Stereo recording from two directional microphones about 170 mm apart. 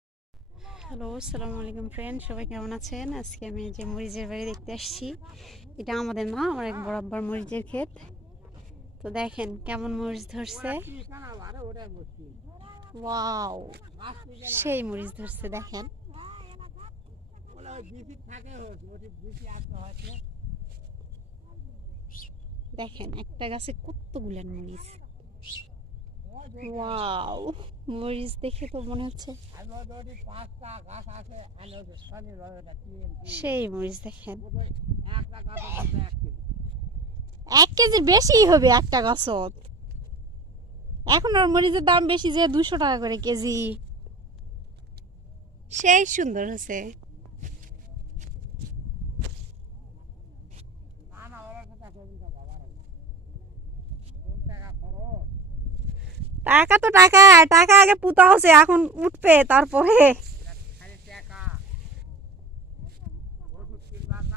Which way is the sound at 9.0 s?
5° right (ahead or behind).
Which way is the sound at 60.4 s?
5° left (ahead or behind).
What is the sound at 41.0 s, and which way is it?
Speech, 25° right (ahead or behind).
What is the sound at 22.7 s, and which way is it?
Speech, 30° right (ahead or behind).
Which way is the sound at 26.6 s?
35° right (ahead or behind).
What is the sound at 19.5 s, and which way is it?
Speech, 40° right (ahead or behind).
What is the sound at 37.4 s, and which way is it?
Speech, 20° right (ahead or behind).